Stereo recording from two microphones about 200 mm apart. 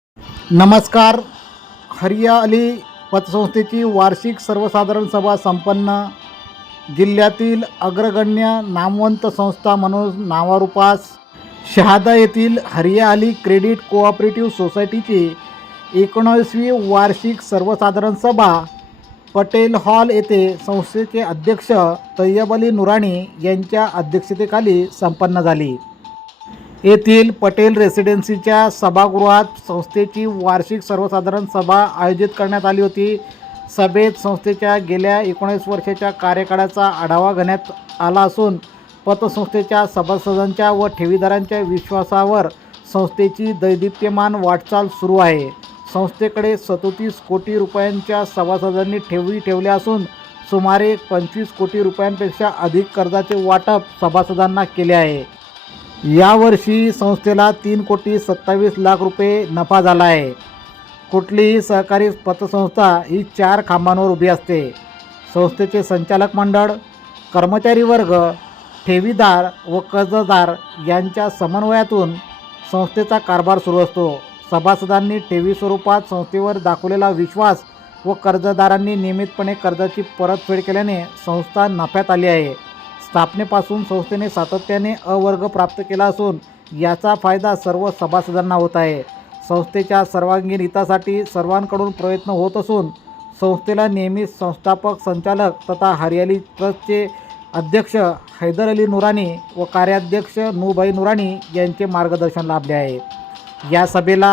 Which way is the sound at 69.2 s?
10° right (ahead or behind).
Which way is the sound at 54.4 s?
5° right (ahead or behind).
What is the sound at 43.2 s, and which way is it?
Speech, 10° right (ahead or behind).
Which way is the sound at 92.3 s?
Centre (ahead or behind).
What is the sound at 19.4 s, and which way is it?
Speech, 15° right (ahead or behind).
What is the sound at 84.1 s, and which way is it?
Speech, 10° right (ahead or behind).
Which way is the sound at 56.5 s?
10° right (ahead or behind).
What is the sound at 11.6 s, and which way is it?
Speech, 15° right (ahead or behind).